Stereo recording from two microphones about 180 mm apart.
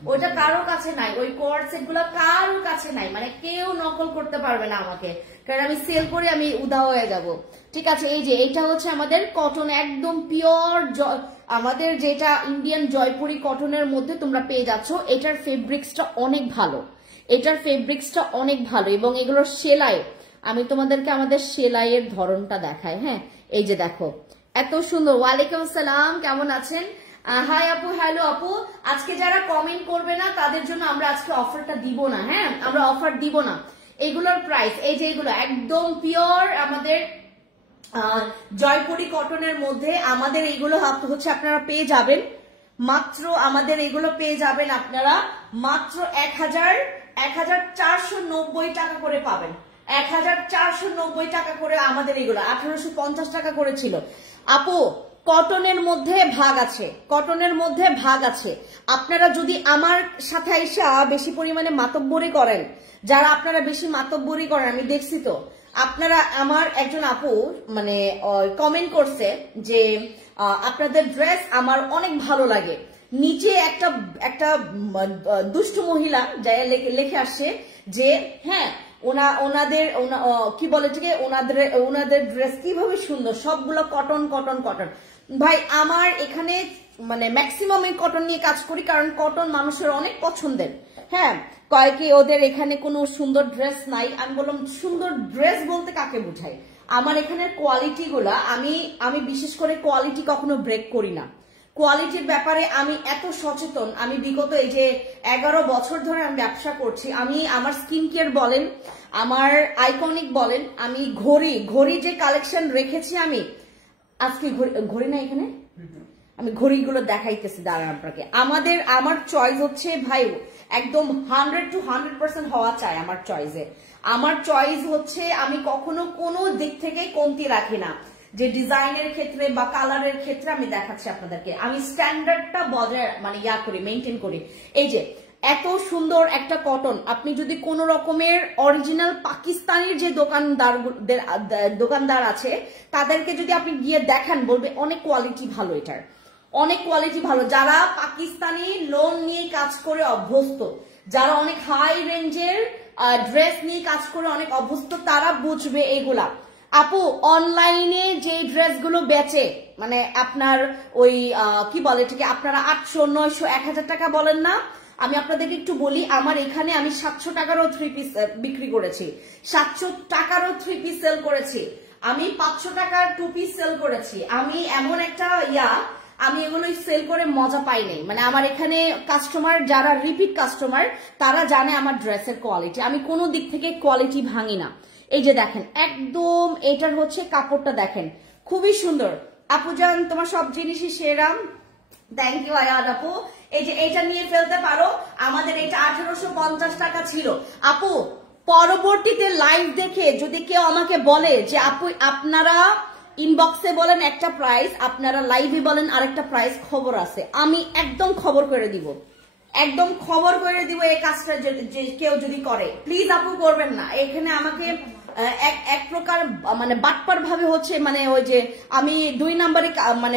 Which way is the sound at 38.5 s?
15° right (ahead or behind).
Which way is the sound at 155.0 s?
20° right (ahead or behind).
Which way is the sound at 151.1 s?
20° right (ahead or behind).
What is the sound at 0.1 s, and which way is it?
A woman's voice, 15° right (ahead or behind).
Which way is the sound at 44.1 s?
15° right (ahead or behind).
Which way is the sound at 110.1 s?
20° right (ahead or behind).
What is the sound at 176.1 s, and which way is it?
A woman's voice, 15° right (ahead or behind).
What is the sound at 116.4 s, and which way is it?
A woman's voice, 20° right (ahead or behind).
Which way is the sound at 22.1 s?
25° right (ahead or behind).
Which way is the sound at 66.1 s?
15° right (ahead or behind).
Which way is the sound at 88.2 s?
20° right (ahead or behind).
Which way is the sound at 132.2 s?
15° right (ahead or behind).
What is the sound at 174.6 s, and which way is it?
A woman's voice, 15° right (ahead or behind).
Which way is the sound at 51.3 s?
15° right (ahead or behind).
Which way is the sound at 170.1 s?
15° right (ahead or behind).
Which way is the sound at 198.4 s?
20° right (ahead or behind).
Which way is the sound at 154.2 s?
20° right (ahead or behind).